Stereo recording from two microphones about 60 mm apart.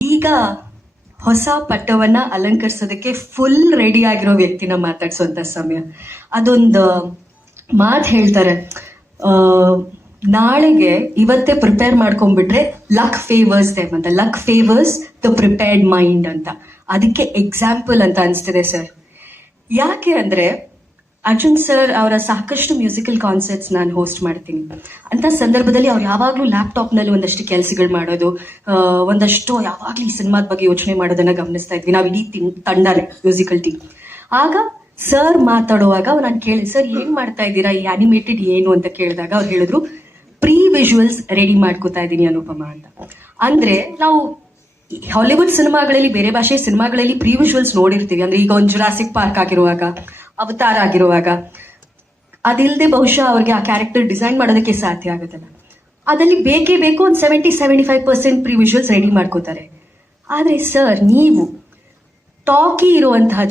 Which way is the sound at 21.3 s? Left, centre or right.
Right.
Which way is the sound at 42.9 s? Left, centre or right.
Right.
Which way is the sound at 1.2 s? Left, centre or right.
Right.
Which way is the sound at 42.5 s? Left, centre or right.
Centre.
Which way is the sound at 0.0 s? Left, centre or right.
Right.